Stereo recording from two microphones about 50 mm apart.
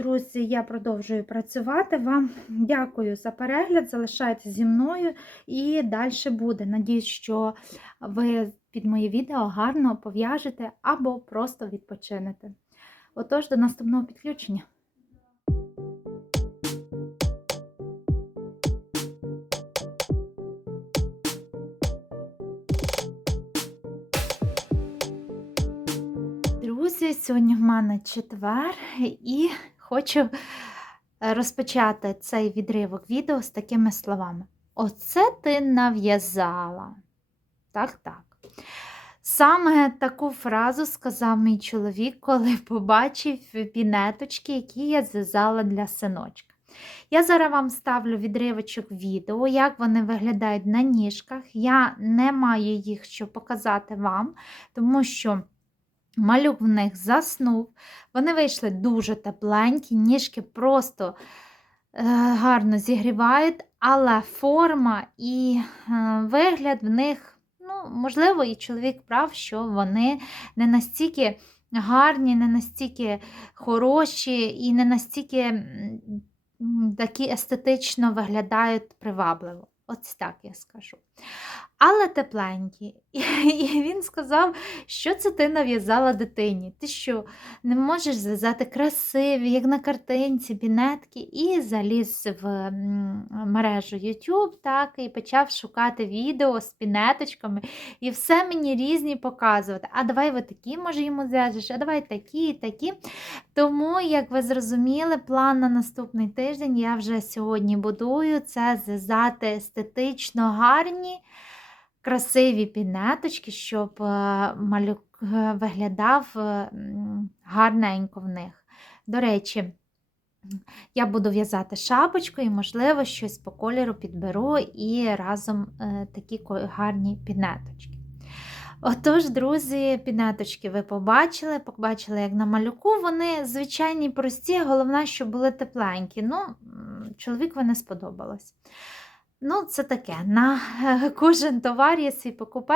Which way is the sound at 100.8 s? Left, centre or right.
Centre.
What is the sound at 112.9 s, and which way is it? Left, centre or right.
Speech, left.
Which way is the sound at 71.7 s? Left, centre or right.
Centre.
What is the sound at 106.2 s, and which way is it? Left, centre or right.
A woman's voice, centre.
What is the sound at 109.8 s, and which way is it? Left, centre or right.
Speech, centre.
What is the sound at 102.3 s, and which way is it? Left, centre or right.
A woman's voice, centre.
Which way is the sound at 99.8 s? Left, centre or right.
Centre.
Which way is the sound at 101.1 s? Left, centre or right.
Right.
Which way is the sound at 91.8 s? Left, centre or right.
Left.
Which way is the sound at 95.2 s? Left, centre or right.
Centre.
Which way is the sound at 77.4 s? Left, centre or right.
Centre.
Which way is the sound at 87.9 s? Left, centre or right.
Centre.